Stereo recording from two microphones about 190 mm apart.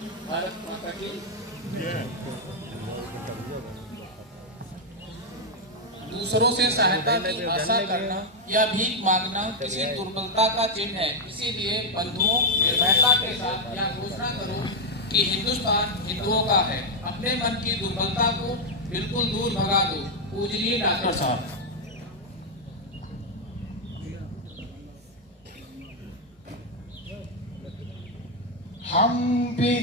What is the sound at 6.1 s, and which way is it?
A man's voice, 65° right (ahead or behind).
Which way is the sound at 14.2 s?
45° left (ahead or behind).